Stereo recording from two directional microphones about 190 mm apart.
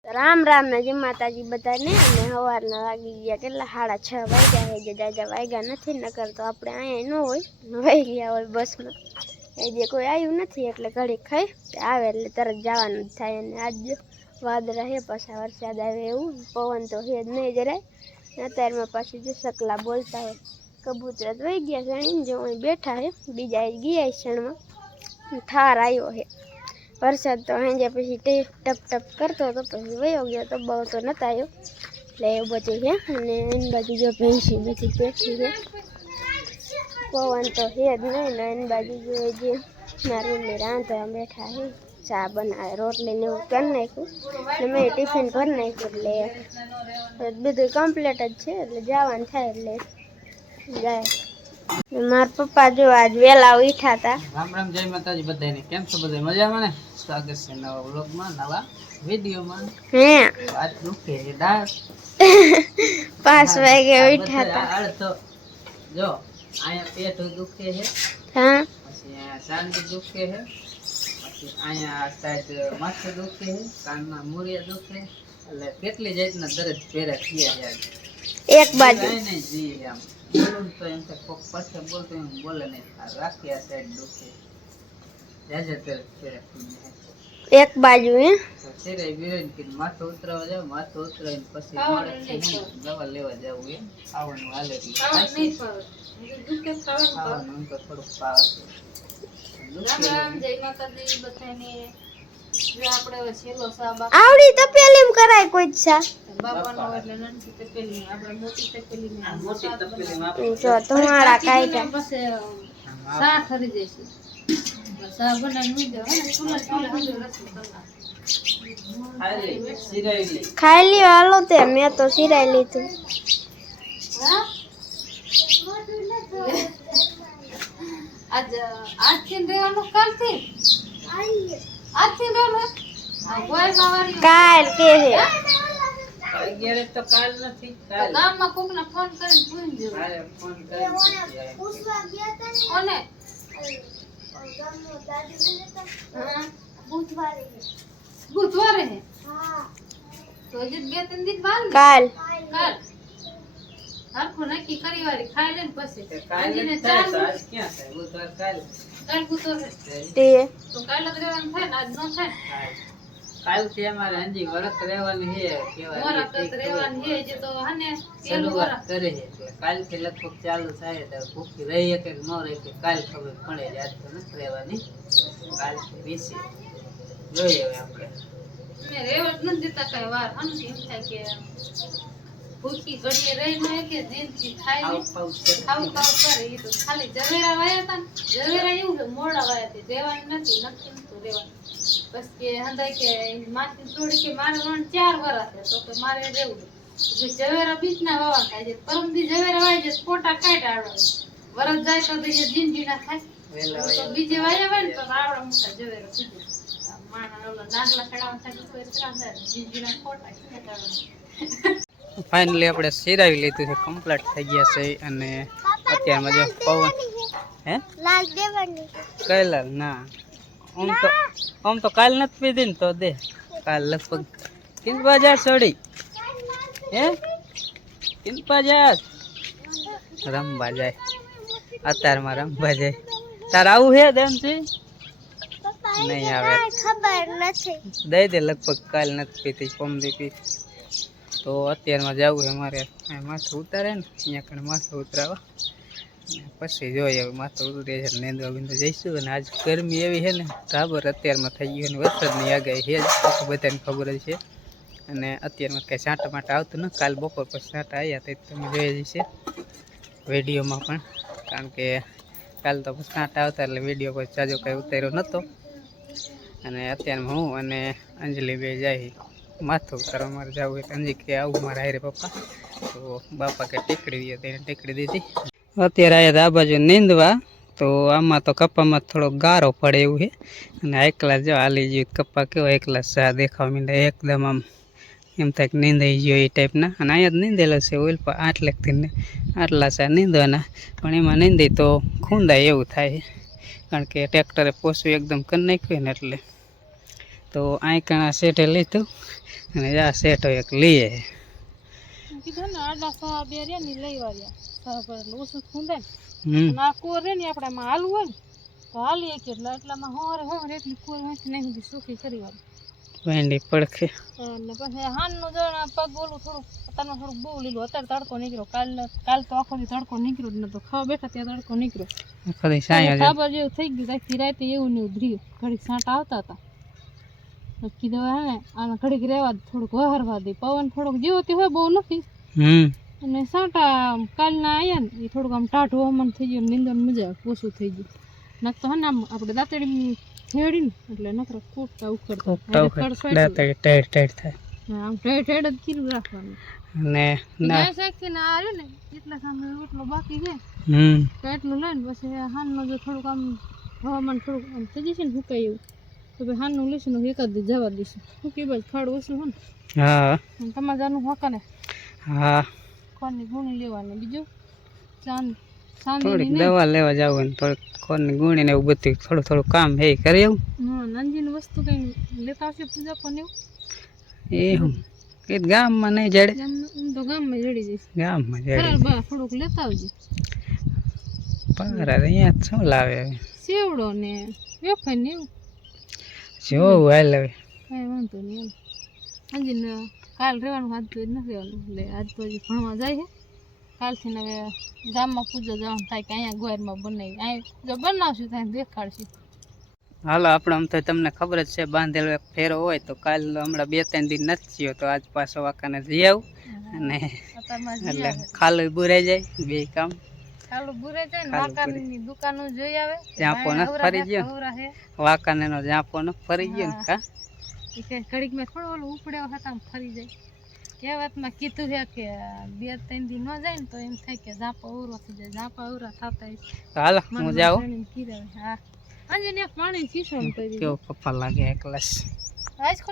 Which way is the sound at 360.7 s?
5° right (ahead or behind).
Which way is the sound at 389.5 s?
5° right (ahead or behind).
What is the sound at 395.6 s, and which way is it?
Speech, 5° right (ahead or behind).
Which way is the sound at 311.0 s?
50° right (ahead or behind).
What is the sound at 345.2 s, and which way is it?
Speech, 55° right (ahead or behind).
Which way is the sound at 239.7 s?
10° left (ahead or behind).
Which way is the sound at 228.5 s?
25° left (ahead or behind).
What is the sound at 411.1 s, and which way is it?
Speech, 15° right (ahead or behind).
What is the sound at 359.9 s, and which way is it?
Speech, 5° left (ahead or behind).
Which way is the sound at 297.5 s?
15° right (ahead or behind).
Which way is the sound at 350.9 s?
Centre (ahead or behind).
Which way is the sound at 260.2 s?
Centre (ahead or behind).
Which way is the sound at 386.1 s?
Centre (ahead or behind).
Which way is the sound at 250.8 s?
10° left (ahead or behind).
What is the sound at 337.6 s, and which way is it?
Speech, 40° right (ahead or behind).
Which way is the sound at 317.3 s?
35° right (ahead or behind).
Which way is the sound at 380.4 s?
Centre (ahead or behind).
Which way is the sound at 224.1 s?
20° left (ahead or behind).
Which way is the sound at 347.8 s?
60° right (ahead or behind).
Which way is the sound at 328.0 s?
5° right (ahead or behind).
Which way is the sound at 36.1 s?
55° right (ahead or behind).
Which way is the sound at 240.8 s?
65° right (ahead or behind).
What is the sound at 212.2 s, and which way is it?
Speech, centre (ahead or behind).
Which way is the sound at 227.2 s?
40° left (ahead or behind).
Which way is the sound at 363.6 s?
Centre (ahead or behind).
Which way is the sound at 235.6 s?
25° left (ahead or behind).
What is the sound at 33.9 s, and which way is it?
Speech, 50° right (ahead or behind).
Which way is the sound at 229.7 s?
70° right (ahead or behind).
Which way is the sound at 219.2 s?
Centre (ahead or behind).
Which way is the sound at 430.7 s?
5° left (ahead or behind).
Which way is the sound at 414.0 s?
Centre (ahead or behind).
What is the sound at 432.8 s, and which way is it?
Speech, 20° right (ahead or behind).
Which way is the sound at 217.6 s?
10° right (ahead or behind).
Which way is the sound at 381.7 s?
Centre (ahead or behind).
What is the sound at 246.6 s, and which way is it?
Speech, 5° left (ahead or behind).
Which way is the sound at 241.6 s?
5° left (ahead or behind).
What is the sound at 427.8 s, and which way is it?
Speech, 10° right (ahead or behind).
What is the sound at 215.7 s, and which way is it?
Children playing, 20° left (ahead or behind).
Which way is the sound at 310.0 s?
5° right (ahead or behind).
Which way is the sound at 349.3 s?
45° right (ahead or behind).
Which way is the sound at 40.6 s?
5° right (ahead or behind).